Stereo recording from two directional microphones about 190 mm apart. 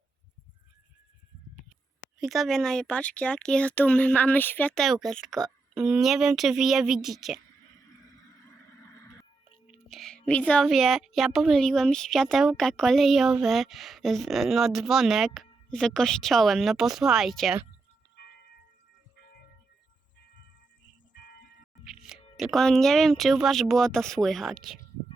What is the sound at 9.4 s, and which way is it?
Speech, centre (ahead or behind).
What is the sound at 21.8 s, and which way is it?
Music, 5° right (ahead or behind).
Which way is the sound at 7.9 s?
20° left (ahead or behind).